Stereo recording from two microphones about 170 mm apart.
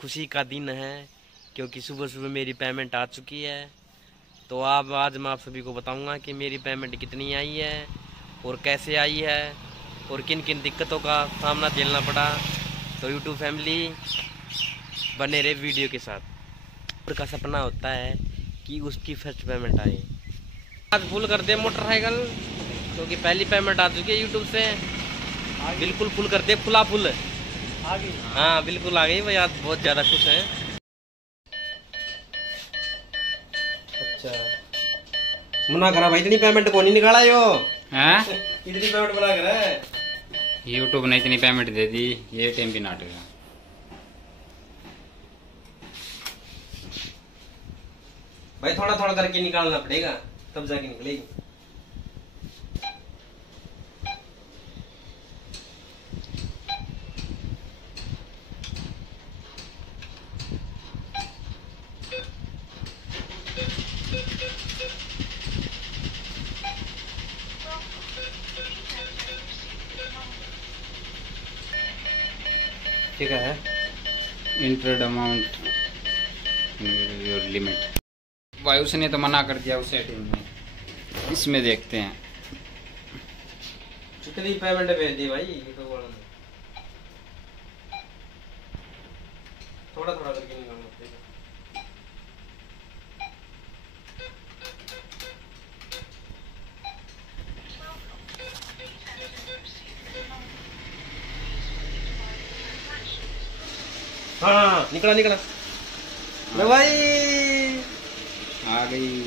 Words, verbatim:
खुशी का दिन है क्योंकि सुबह सुबह मेरी पेमेंट आ चुकी है। तो अब आज मैं आप सभी को बताऊंगा कि मेरी पेमेंट कितनी आई है और कैसे आई है और किन किन दिक्कतों का सामना झेलना पड़ा। तो यूट्यूब फैमिली बने रहे वीडियो के साथ। का सपना होता है कि उसकी फर्स्ट पेमेंट आए। आज फुल कर दे मोटरसाइकिल क्योंकि तो पहली पेमेंट आ चुकी है यूट्यूब से। बिल्कुल फुल कर दे, फुला फुल आ गई। हाँ बिल्कुल आ गई भाई, आज बहुत ज़्यादा खुश हैं। अच्छा मना करा भाई, इतनी पेमेंट कौन नहीं निकाला यो है? इतनी पेमेंट मना करा यूट्यूब ने, इतनी पेमेंट दे दी ये टाइम भी नाटक। भाई थोड़ा थोड़ा करके निकालना पड़ेगा तब जाके निकलेगी। ठीक है, इंटरेस्ट अमाउंट योर लिमिट। भाई उसने तो मना कर दिया उस सेटिंग में, इसमें देखते हैं कितनी पेमेंट भेज दी भाई। ये तो थोड़ा थोड़ा करके निकालना पड़ेगा। हाँ निकला निकला भाई, आ गई।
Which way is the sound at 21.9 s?
Centre (ahead or behind).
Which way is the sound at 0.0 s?
Centre (ahead or behind).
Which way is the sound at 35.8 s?
10° right (ahead or behind).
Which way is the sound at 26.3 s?
Centre (ahead or behind).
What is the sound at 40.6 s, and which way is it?
Speech, centre (ahead or behind).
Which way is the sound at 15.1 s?
Centre (ahead or behind).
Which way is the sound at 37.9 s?
5° right (ahead or behind).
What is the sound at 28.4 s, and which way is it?
Speech, centre (ahead or behind).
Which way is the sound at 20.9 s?
5° right (ahead or behind).